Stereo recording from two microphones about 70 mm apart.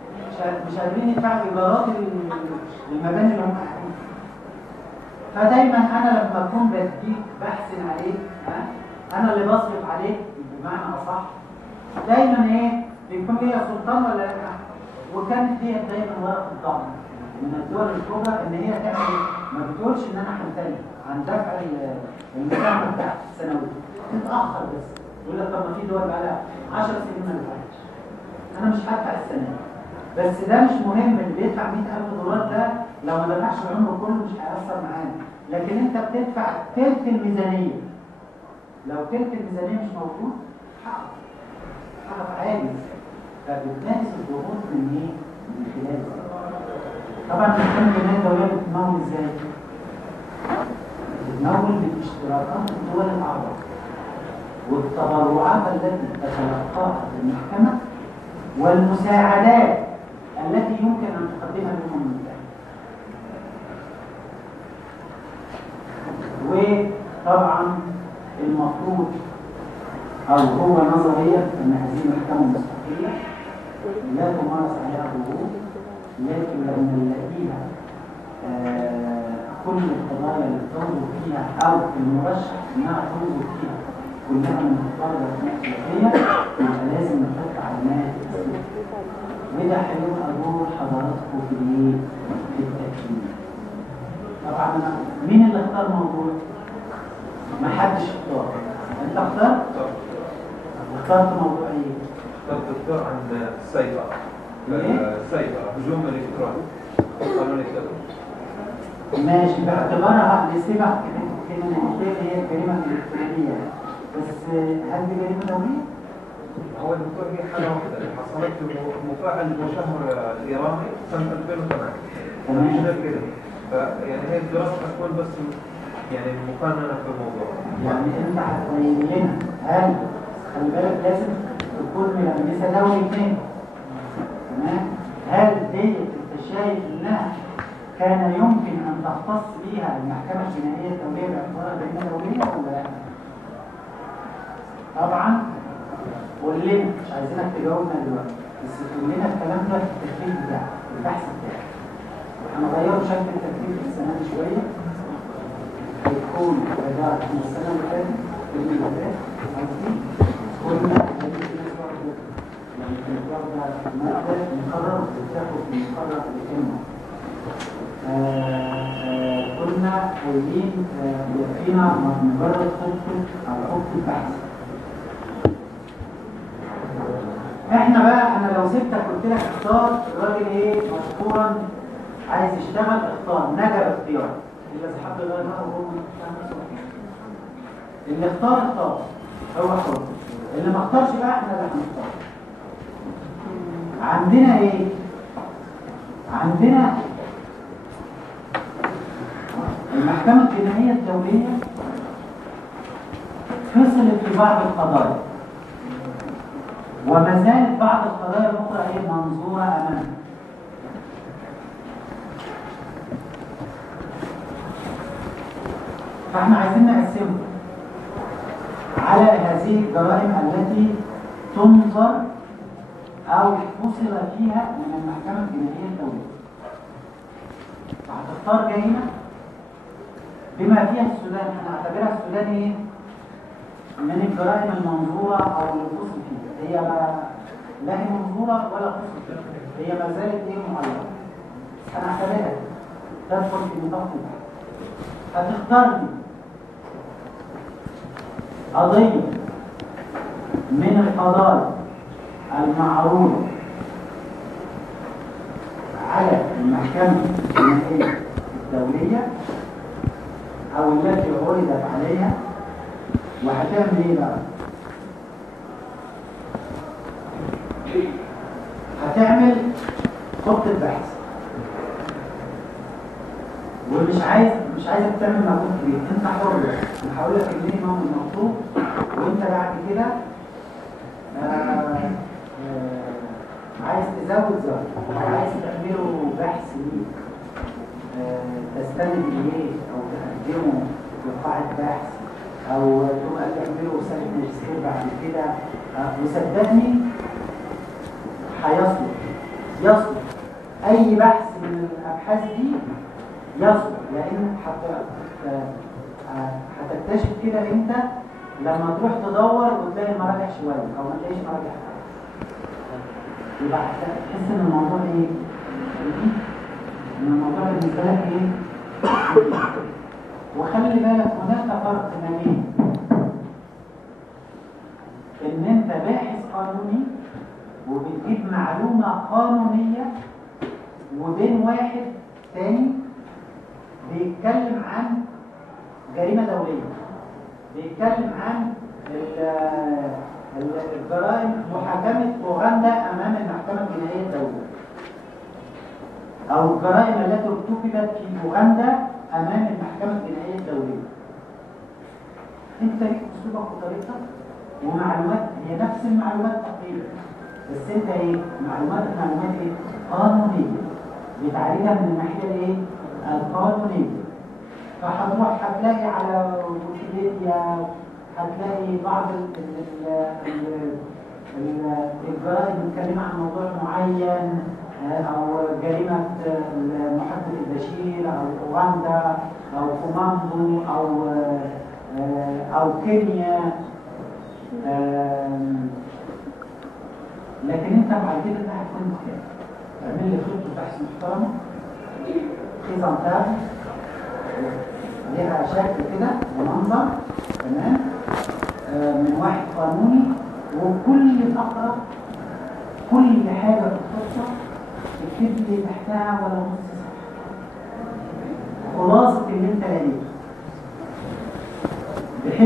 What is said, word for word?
مش قادرين يدفعوا ايجارات المباني اللي هم قاعدين فيها. فدايما انا لما اكون بديك بحسن عليك، ها انا اللي بصرف عليك بمعنى اصح، دايما ايه بيكون ليا سلطان ولا لا؟ وكانت دي دايما ورقه الضغط من الدول الكبرى ان هي تعمل ما بتقولش ان انا همتني عن دفع المساهمه بتاعتي السنويه، تتاخر بس يقول لك طب ما في دول بقى لها عشر سنين ما دفعتش، انا مش هدفع السنه دي. بس ده مش مهم، اللي بيدفع مئة ألف دولار ده لو ما دفعش العمر كله مش هيأثر معانا، لكن انت بتدفع تلت الميزانيه. لو تلت الميزانيه مش موجود حق حق عالي، فبتنافس الضغوط من ايه؟ من خلال طبعا الحمد لله الدولة بتمول ازاي؟ بتمول بالاشتراكات الدول العربية والتبرعات التي تتلقاها المحكمة والمساعدات التي يمكن ان تقدمها الامم المتحدة. وطبعا المفروض او هو نظريا ان هذه المحكمة المستقلة لا تمارس عليها ضغوط، لكن لما نلاقيها آه كل القضايا اللي بتنظر فيها او المرشح انها تنظر فيها كلها متطلبه في نفس الوقت، يبقى لازم نحط علامات التسليم. وده هيبقى دور حضراتكم في الايه؟ في التأكيد. طبعا انا مين اللي اختار موضوع؟ ما حدش اختار. انت اخترت؟ اخترت موضوع ايه؟ اخترت الدكتور عن السيطره. السيطرة، هجوم الإلكتروني قانون التدخل. ماشي، باعتبارها الاستباحة كده هي الجريمة الإلكترونية، بس هل دي جريمة دولية؟ هو الدكتور هي حالة واحدة اللي حصلت مفاعل مشهر إيراني سنة ألفين وثمانية. تمام. كده، فيعني هي الدراسة هتكون بس يعني مقارنة في الموضوع. يعني أنت هتبين لنا هل خلي بالك لازم تكون ملمسة دولي تاني. تمام؟ هل دي انت شايف انها كان يمكن ان تختص بيها المحكمه الجنائيه الدوليه باعتبارها جريمه دوليه ولا لا؟ طبعا قول لنا، مش عايزينك تجاوبنا دلوقتي، بس تقول لنا الكلام ده في التكليف بتاعك، البحث بتاعك. هنغيروا شكل التكليف السنه دي شويه، هيكون بدأت من السنه اللي فاتت اللي فاتت قلنا يعني في الوضع مادة مقرر بتاخد مقرر لكلمة. قلنا عايزين يكفينا مجرد خطة أو خطة بحث. احنا بقى أنا لو سبتك قلت لك اختار الراجل إيه مشكورا عايز يشتغل اختار نجا باختيار اللي حب يغير رأيه وهو اللي اختار اختار هو حر، اللي ما اختارش بقى احنا اللي هنختار. عندنا ايه؟ عندنا المحكمة الجنائية الدولية فصلت في بعض القضايا وما زالت بعض القضايا الأخرى ايه منظورة أمامها. فاحنا عايزين نقسمه على هذه الجرائم التي تنظر او فصل فيها من المحكمة الجنائية الدولية. فهتختار جريمة بما فيها السودان، احنا نعتبرها السودان ايه؟ من الجرائم المنظورة او الفصل فيها، هي لا هي منظورة ولا فصل فيها، هي ما زالت ايه معلقة. انا هعتبرها تدخل في نطاق البحث. هتختار لي قضية من القضايا المعروضة على المحكمة الجنائية الدولية أو التي عرضت عليها، وهتعمل إيه بقى؟ هتعمل خطة بحث، ومش عايز مش عايزك تعمل مجهود كبير، انت حر. انا هقول لك ليه ما هو المطلوب، وانت بعد كده آه آه عايز تزود زود، عايز تعمله بحث ليك آه تستند اليه او تقدمه في قاعة بحث او تبقى تعمله رسالة ماجستير بعد كده، آه وصدقني هيصلح يصلح اي بحث من الابحاث دي يصلح، لان هتكتشف كده انت لما تروح تدور وتلاقي المراجع شويه او ما تلاقيش مراجع حاجه، يبقى هتحس ان الموضوع ايه؟ ان الموضوع بالنسبه لك ايه؟ وخلي بالك هناك فرق ما بين ان انت باحث قانوني وبتجيب معلومه قانونيه وبين واحد تاني بيتكلم عن جريمة دولية، بيتكلم عن الجرائم محاكمة أوغندا أمام المحكمة الجنائية الدولية، أو الجرائم التي ارتكبت في أوغندا أمام المحكمة الجنائية الدولية. أنت ليك أسلوبك وطريقتك ومعلومات هي نفس المعلومات تقريبا، بس أنت إيه؟ معلوماتك معلومات إيه؟ قانونية، بتعريفها من الناحية الإيه؟ القانونية. فهتروح هتلاقي على ويكيبيديا هتلاقي بعض الجرائم بتتكلم عن موضوع معين، او جريمه محمد البشير او اوغندا او كوماندو او او كينيا، لكن انت بعد كده انت هتكون كده تعمل لي خطه بحث محترمه بريزنتاب ليها شكل كده ومنظر تمام من واحد قانوني، وكل فقره كل حاجه في الخطه تكتب لي تحتها ولا نص صفحه خلاصه اللي انت لقيته.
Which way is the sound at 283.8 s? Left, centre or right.
Centre.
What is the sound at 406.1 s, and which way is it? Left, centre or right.
A woman's voice, centre.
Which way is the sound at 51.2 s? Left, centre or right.
Centre.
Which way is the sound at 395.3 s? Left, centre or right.
Centre.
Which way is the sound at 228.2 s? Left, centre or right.
Centre.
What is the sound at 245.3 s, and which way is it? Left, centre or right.
Speech, centre.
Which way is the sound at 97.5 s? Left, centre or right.
Centre.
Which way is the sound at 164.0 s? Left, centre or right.
Centre.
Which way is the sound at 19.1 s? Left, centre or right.
Centre.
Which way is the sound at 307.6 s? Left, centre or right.
Centre.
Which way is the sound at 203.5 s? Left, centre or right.
Centre.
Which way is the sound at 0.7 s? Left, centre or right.
Centre.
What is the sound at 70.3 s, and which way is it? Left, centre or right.
Speech, centre.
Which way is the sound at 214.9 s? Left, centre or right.
Centre.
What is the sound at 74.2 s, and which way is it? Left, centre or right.
Speech, centre.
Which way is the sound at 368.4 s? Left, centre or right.
Centre.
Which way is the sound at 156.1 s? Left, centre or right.
Centre.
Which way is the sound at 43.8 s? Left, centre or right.
Centre.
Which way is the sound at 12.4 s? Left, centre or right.
Centre.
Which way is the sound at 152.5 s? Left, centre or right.
Centre.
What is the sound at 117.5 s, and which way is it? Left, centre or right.
Speech, centre.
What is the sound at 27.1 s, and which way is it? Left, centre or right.
A man's voice, centre.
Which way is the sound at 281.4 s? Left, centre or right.
Centre.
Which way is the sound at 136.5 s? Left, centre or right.
Centre.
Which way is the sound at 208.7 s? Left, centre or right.
Centre.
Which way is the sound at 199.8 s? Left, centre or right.
Left.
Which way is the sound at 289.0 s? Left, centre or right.
Centre.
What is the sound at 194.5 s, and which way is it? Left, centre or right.
Speech, centre.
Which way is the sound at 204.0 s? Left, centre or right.
Centre.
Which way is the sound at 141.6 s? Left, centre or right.
Centre.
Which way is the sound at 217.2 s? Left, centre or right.
Centre.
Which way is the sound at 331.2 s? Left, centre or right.
Centre.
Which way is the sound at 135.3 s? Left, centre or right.
Centre.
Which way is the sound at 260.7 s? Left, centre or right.
Centre.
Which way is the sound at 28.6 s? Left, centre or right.
Centre.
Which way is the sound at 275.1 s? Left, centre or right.
Centre.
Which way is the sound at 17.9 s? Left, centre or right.
Centre.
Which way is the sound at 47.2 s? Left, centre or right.
Centre.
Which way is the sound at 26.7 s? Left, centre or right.
Left.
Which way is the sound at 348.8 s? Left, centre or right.
Centre.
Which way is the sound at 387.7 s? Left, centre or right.
Centre.